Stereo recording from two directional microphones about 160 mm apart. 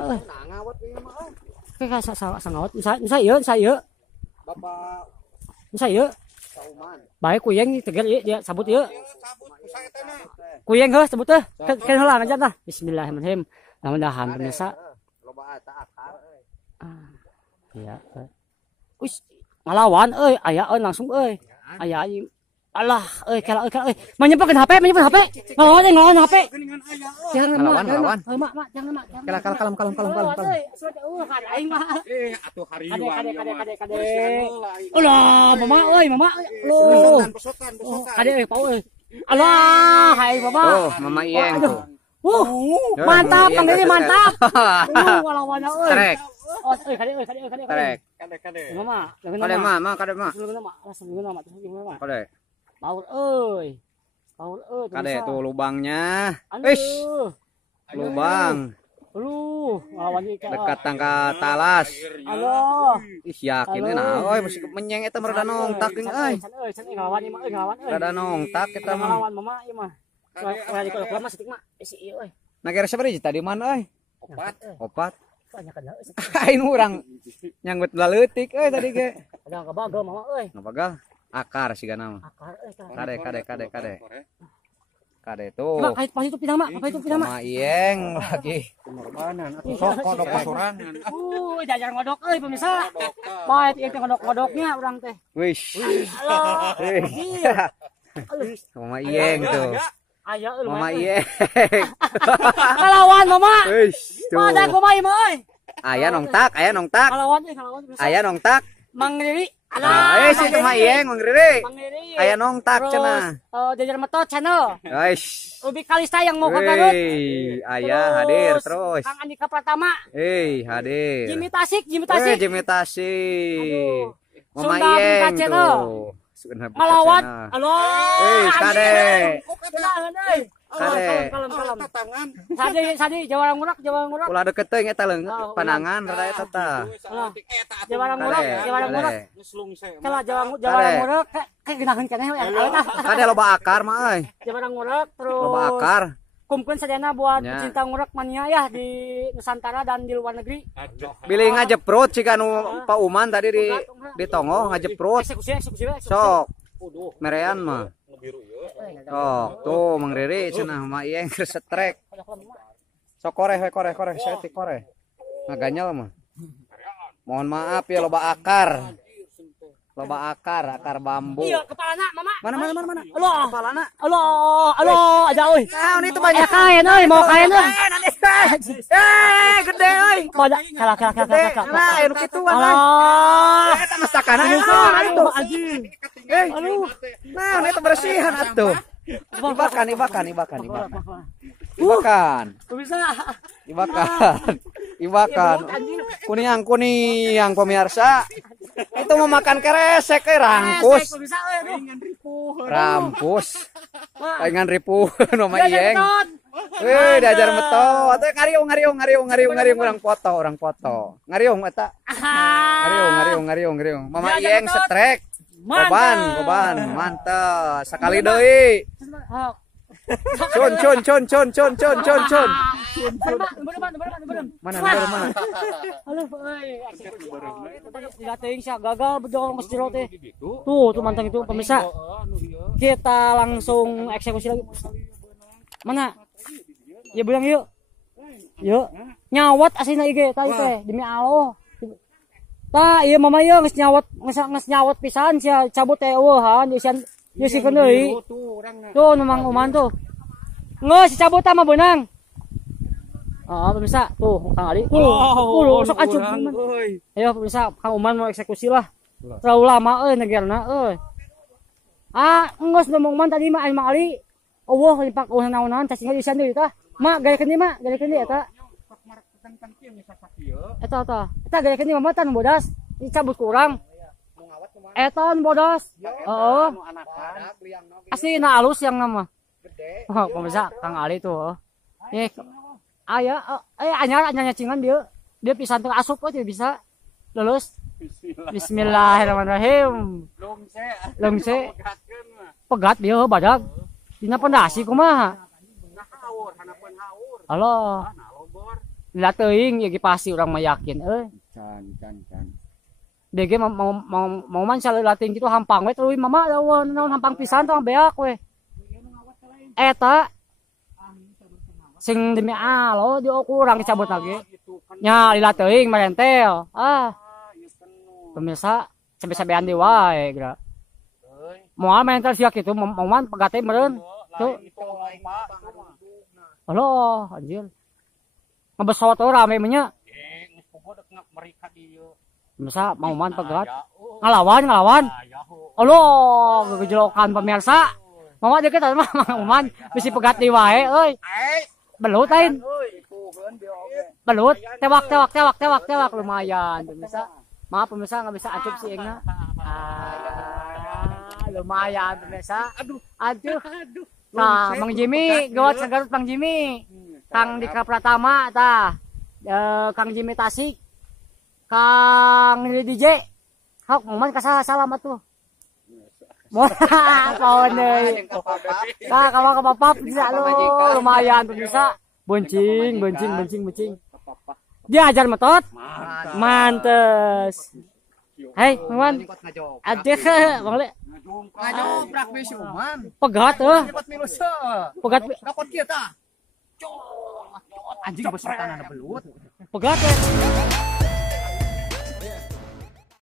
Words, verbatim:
ơi. Cái khai sao sao ngót, sai sai yếu, sai yếu. Sai yếu. Baik kuyang tegal dia sabut ieu. Kuyang heuh sabut teh. Kan heula ngajan tah. Bismillahirrahmanirrahim. Mudah-mudahan pemirsa. Iya. Us ngalawan euy, aya euy langsung euy. Aya ieu. Alah, euy kala euy kala euy. Menyimpen H P, menyimpen H P. Ngalawan ngalawan H P. Jangan ngalawan ngalawan. Heuh mak mak jangan mak. Kala kala kalem kalem kalem kalem kalem. Euy kan aing mah. Eh atuh hariwan. Kade kade kade kade. Ulah, mama euy, mama. Loh. Kade euy pau euy. Alah, hai mama. Oh, mama Iyeng tuh. Uh, mantap, Bang Didi mantap. Uh, ngalawan euy. Trek. Oh, euy kade euy kade euy kade. Trek. Kade kade. Mama, kade mah, mah kade mah. Langsung mah, langsung mah. Kade. Paul ơi, Paul ơi, kade tuh lubangnya, Eish, lubang, lu, dekat tangka talas, halo, yakin nah, oi masih menyeng eta rada nongtak geuning euy, ngalawan ieu mah euy ngalawan euy, rada nongtak eta mah, ngalawan mama ieu mah, kade kalau kelas mah setik mah, si ieu euy, nah kira sabari tadi mana euy, opat, opat, aing urang nyanggut leutik euy tadi ge, ada ngabagal mama euy, ngabagal. Akar sih gana mah. Kade kade kade kade. Kade tuh. Mak kait pas itu pinang mak, apa itu pinang mak? Iyeng lagi. Pengorbanan atuh sok kodok pasurangan. Uh, jajar ngodok euy pemirsa. Bae ieu teh ngodok-ngodoknya urang teh. Wis. Alah. Mama Iyeng tuh. Aya euy. Mama Iyeng. Kalawan mama. Wis. Ada kumaha ieu euy. Aya nongtak, aya nongtak. Kalawan euy, kalawan pemirsa. Aya nongtak. Mang Riri. Alah, eh si Mama Iyeng, Mang Riri. Aya nongtak cenah. Oh, jajar metot channel. Guys. Ubi Kalista yang mau ke Garut. Aya hadir terus. Kang Andika Pratama. Eh, hadir. Jimmy Tasik, Jimmy Tasik. Eh, Jimmy Tasik. Mama Iyeng tuh. Ngalawan. Halo. Eh, kade. Kade. Kalem-kalem. Sadi, sadi Jawa Ngurak, Jawa Ngurak. Ulah deket teh eta leungit panangan rada eta tah. Jawa Ngurak, Jawa Ngurak. Kala Jawa Jawa Ngurak kayak geunaheun keneh we. Kade loba akar mah euy. Jawa Ngurak terus loba akar. Kumpulin sadayana buat pecinta ngurak mania ya di Nusantara dan di luar negeri. Bilih ngajeprut cika nu Pak Uman tadi di di Tongo ngajeprut. Eksekusi eksekusi sok. Merean mah. Oh, tuh Mang Riri cenah Mama Iyeng geus setrek. Sok koreh we koreh koreh setik koreh. Ngaganyal mah. Mohon maaf ya loba akar. Loba akar, akar bambu. Iya, kepalana Mama. Mana mana mana mana. Allah, kepalana. Allah, Allah aja euy. Naon itu banyak kain euy, mau kain euy. Eh, gede euy. Banyak kala kala kala kala. Nah, anu kituan euy. Allah. Eta masakana itu anjing. Eh, aduh. Nah, ini bersihan atuh. Ibakan, ibakan, ibakan, ibakan. Ibakan. Bisa. Ibakan. Ibakan. Kuniang, kuniang pemirsa. Itu mau makan keresek eh rangkus. Rampus. Pengen ripuan sama Iyeng. Eh, diajar metot. Atuh ngariung ngariung ngariung ngariung ngariung orang foto, orang foto. Ngariung eta. Ngariung ngariung ngariung ngariung. Mama Iyeng setrek. Koban, koban, mantap. Sekali deui. Cun cun cun cun cun cun cun cun. Mana mana mana. Halo euy. Lihat teuing sia gagal bedong geus jero teh. Tuh, tuh mantang itu pemirsa. Kita langsung eksekusi lagi. Mana? Ya bilang yuk. Yuk. Nyawat asina ieu teh teh demi Allah. Tah ieu mama ieu geus nyawat geus nyawat pisan sia cabut teh eueuhan ieu ya si kendeuy. Tuh memang oman tuh. Ngeus cabut mah beunang. Heeh, pemirsa. Tuh Kang Ali. Tuh, tuh sok acuh. Ayo pemirsa, Kang Oman mau eksekusi lah. Terlalu lama euy negerna euy. Ah, ngeus ngomong man tadi mah Mang Ali. Eueuh lipak eueuh naonan tah singa isian deui tah. Mak gayakeun deui mak, gayakeun deui eta. Eta eta. Eta gayakeun deui mah tan bodas. Dicabut ku urang. Eton bodas. Heeh. Asli na alus yang nama. Gede. Oh, pemirsa Kang Ali tuh. Eh. Aya eh anyar anyar nyacingan dia. Dia pisan teu asup we bisa. Lulus. Bismillahirrahmanirrahim. Lungse. Lungse. Pegat dia badag. Dina pondasi kumaha? Haur, hanapeun haur. Allah. Lihat teuing ieu pasti urang mah yakin euy. Can can can. B G mau mau mau mau man sale lating kitu hampang we tuluy mama lawan naon hampang pisan tong beak we. Eta sing demi Allah di kurang dicabut lagi. Nya lila teuing marentel. Ah. Pemirsa sampe-sampean deui wae geura. Moal marentel sia kitu mau man pegate meureun. Tuh. Allah, anjir. Ngabesot rame mah nya. Masa mau man pegat ngalawan ngalawan Allah gejelokan pemirsa mama deket mah man bisi pegat di wae euy belut lain belut tewak tewak tewak tewak tewak lumayan pemirsa maaf pemirsa nggak bisa acup si Engna ah lumayan pemirsa aduh aduh nah Mang Jimmy gawat sagarut Mang Jimmy Kang Dika Pratama tah Kang Jimmy Tasik Kang D J, hok momen kasalah salam atuh. Moal paon deui. Tah kalau ka papap bisa lu lumayan bisa. Boncing, boncing, boncing, boncing. Diajar metot. Mantes. Hei, Wan. Adeh boleh. Ngajoprak bisi Uman. Pegat euy. Pegat dapat kieu tah. Anjing besotan ada belut. Pegat.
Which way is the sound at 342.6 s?
5° left (ahead or behind).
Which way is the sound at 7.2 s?
10° left (ahead or behind).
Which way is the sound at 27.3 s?
65° right (ahead or behind).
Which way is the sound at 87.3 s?
5° left (ahead or behind).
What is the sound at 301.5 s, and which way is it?
Speech, 65° right (ahead or behind).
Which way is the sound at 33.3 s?
30° right (ahead or behind).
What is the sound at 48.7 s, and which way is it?
Speech, 55° right (ahead or behind).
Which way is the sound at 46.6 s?
35° right (ahead or behind).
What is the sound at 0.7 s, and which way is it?
Speech, centre (ahead or behind).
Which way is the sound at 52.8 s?
40° right (ahead or behind).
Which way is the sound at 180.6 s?
30° right (ahead or behind).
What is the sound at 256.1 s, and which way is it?
Speech, 35° right (ahead or behind).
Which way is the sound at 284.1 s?
Centre (ahead or behind).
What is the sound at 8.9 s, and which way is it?
Speech, 55° left (ahead or behind).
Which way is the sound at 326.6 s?
10° right (ahead or behind).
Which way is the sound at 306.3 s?
20° right (ahead or behind).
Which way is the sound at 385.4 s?
10° left (ahead or behind).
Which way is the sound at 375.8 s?
10° left (ahead or behind).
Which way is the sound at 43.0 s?
15° right (ahead or behind).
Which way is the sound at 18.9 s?
Centre (ahead or behind).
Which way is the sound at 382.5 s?
15° left (ahead or behind).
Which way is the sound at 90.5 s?
40° right (ahead or behind).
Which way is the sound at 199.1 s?
5° left (ahead or behind).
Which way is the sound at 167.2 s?
Centre (ahead or behind).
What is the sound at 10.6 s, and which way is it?
Speech, centre (ahead or behind).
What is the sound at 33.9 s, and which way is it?
Speech, 55° right (ahead or behind).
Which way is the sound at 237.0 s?
5° right (ahead or behind).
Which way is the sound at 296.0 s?
5° left (ahead or behind).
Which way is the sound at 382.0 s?
70° left (ahead or behind).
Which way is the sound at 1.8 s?
25° left (ahead or behind).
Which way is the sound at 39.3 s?
25° right (ahead or behind).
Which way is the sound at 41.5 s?
20° right (ahead or behind).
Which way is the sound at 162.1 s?
5° right (ahead or behind).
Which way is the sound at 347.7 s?
5° right (ahead or behind).